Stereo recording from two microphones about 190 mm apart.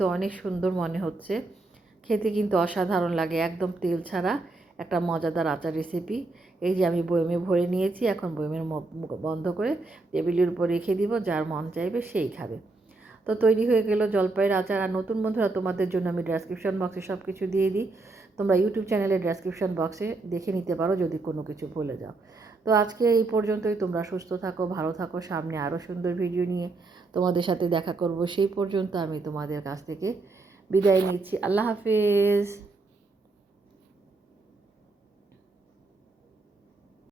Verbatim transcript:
তো অনেক সুন্দর মনে হচ্ছে, খেতে কিন্তু অসাধারণ লাগে, একদম তেল ছাড়া একটা মজাদার আচার রেসিপি। এই যে আমি বয়মে ভরে নিয়েছি, এখন বয়মের বন্ধ করে টেবিলের উপর রেখে দিব, যার মন চাইবে সেই খাবে। তো তৈরি হয়ে গেল জলপাইয়ের আচার। আর নতুন বন্ধুরা, তোমাদের জন্য আমি ডেসক্রিপশন বক্সে সব কিছু দিয়ে দিই, তোমরা ইউটিউব চ্যানেলের ডেসক্রিপশন বক্সে দেখে নিতে পারো যদি কোনো কিছু ভুলে যাও। তো আজকে এই পর্যন্তই, তোমরা সুস্থ থাকো, ভালো থাকো, সামনে আরও সুন্দর ভিডিও নিয়ে তোমাদের সাথে দেখা করব। সেই পর্যন্ত আমি তোমাদের কাছ থেকে বিদায় নিচ্ছি। আল্লাহ হাফেজ।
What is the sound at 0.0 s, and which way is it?
A woman's voice, centre (ahead or behind).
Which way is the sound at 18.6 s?
15° right (ahead or behind).